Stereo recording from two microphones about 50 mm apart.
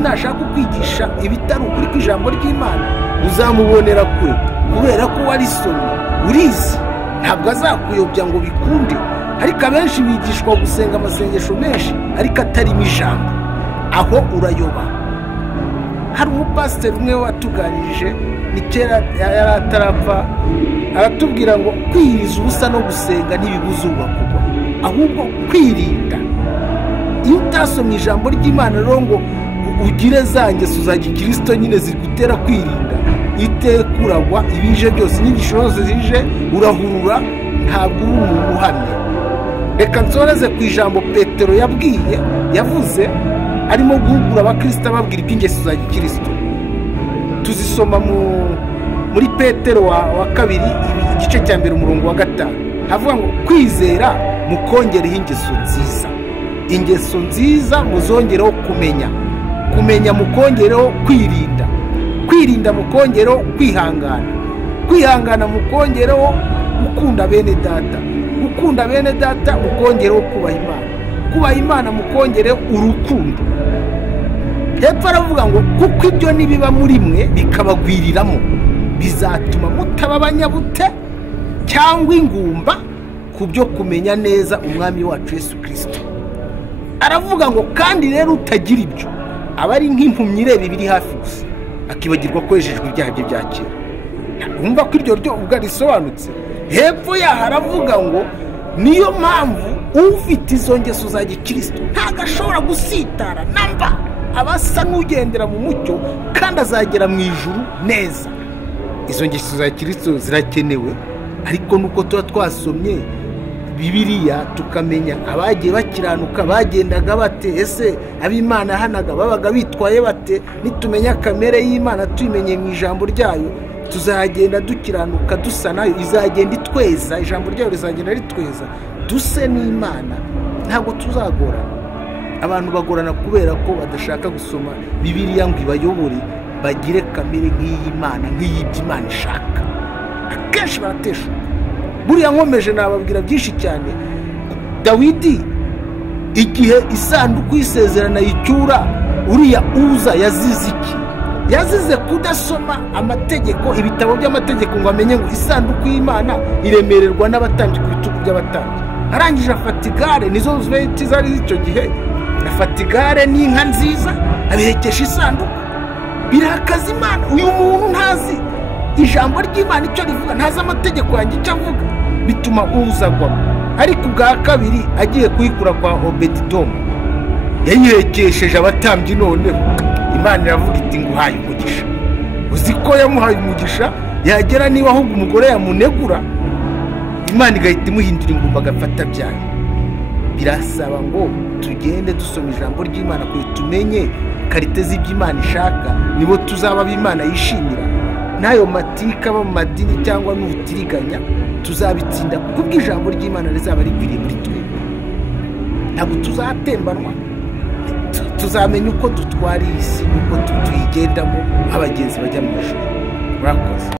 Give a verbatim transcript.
nashaka kwigisha ibitari ukuri kw'ijambo ry'Imana uzamubonera kure kubera ko warisomye urizi ntabwo azakuyobya ngo bikunde. Ariko abenshi bigishwa gusenga amasengesho menshi ariko atarimo ijambo, aho urayoba. Hari umupasiteri umwe watuganirije ni kera yari atarapfa, aratubwira ngo kwiriza ubusa no gusenga ntibibuzurwa kugwa, ahubwo kwirinda. Iyo utasomye ijambo ry'Imana rero ngo ugire zangeso za gikristo nyine zigutera kwirinda, itekuragwa ibije byose, inyigisho zose zije urahurura, ntabwo uri umuntu uhamye. Reka nsoreze ku ijambo Petero yabwiye yavuze arimo guhugura abakristo ababwira iby'ingeso za gikristo. Tuzisoma mu muri Petero wa, wa kabiri igice cya mbere umurongo wa gatanu, havuga ngo kwizera mukongereho ingeso nziza, ingeso nziza muzongereho kumenya, kumenya mukongereho kwirinda, kwirinda mukongereho kwihangana, kwihangana mukongereho gukunda bene data, gukunda bene data mukongereho kubaha Imana, kubaha Imana mukongereho urukundo. Hepfo aravuga ngo kuko ibyo nibiba muri mwe bikabagwiriramo bizatuma mutaba abanyabute cyangwa ingumba ku byo kumenya neza umwami wacu Yesu Kristo. Aravuga ngo kandi rero utagira ibyo aba ari nk'impumyi ireba ibiri hafi gusa, akibagirwa ko yejejwe ibyaha bye bya kera. Umva ko iryo ryo ubwo risobanutse. Hepfo yaho aravuga ngo niyo mpamvu ufite izo ngeso za gikristo ntago ashobora gusitara namba, abasa n'ugendera mu mucyo kandi azagera mu ijuru neza. Izo ngeso za Kristo zirakenewe, ariko nuko tuba twasomye Bibiliya tukamenya abagiye bakiranuka bagendaga bate, ese ab'Imana hanaga babaga bitwaye bate. Nitumenya kamere y'Imana tuyimenye mu ijambo ryayo, tuzagenda dukiranuka dusa nayo, izagenda itweza, ijambo ryayo rizagenda ritweza duse n'Imana, ntabwo tuzagora. Abantu bagorana kubera ko badashaka gusoma Bibiliya ngo ibayobore bagire kamere nk'iy'Imana, nk'iy'Imana ishaka. Akenshi baratesha. Buriya nkomeje nababwira byinshi cyane. Dawidi igihe isanduku y'isezerano yicyura, uriya Uza yazize iki? Yazize kudasoma amategeko, ibitabo by'amategeko ngo amenye ngo isanduku y'Imana iremererwa n'abatambyi ku bitugu by'abatambyi. Arangije afata igare, nizo zveiti zari icyo gihe, afata igare n'inka nziza abihekesha isanduku. Birakaza Imana. Uyu muntu ntazi ijambo ry'Imana icyo rivuga, ntazi amategeko yanjye icyo avuga, bituma uzagwa. Ariko bwa kabiri agiye kuyikura kwa Obedidomu, yayihekesheje abatambyi. Noneho Imana iravuga iti nguhaye umugisha. Uzi ko yamuhaye umugisha, yagera niba ahubwo umugore yamunegura, Imana igahita imuhindura ingumba agafata byayo. Birasaba ngo tugende dusoma ijambo ry'Imana kuko tumenye karite z'iby'Imana ishaka, nibo tuzaba b'Imana yishimira. Nayo matika mu madini cyangwa n'ubutiriganya tuzabitsinda kuko ijambo ry'Imana rizaba rigwiriye muri twe. Ntabwo tuzatembanwa, tuzamenya uko dutwara isi, uko tuyigendamo abagenzi bajya mu ijuru. Murakoze.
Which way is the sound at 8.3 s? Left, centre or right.
Left.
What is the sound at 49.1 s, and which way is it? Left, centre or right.
Speech, centre.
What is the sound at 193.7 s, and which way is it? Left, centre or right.
Speech, centre.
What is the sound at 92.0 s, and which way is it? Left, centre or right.
Speech, centre.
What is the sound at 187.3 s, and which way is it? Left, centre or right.
Speech, centre.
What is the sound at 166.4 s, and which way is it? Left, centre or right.
Music, centre.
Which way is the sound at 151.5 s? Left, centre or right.
Centre.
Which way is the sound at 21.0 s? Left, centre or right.
Centre.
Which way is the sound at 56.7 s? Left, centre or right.
Centre.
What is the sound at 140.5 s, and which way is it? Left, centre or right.
A man's voice, centre.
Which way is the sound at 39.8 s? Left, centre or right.
Centre.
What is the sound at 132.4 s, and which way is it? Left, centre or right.
A man's voice, centre.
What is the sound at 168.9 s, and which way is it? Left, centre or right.
Speech, centre.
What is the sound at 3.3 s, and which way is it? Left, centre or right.
Speech, centre.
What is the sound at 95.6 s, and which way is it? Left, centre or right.
Speech, centre.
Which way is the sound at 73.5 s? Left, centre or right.
Left.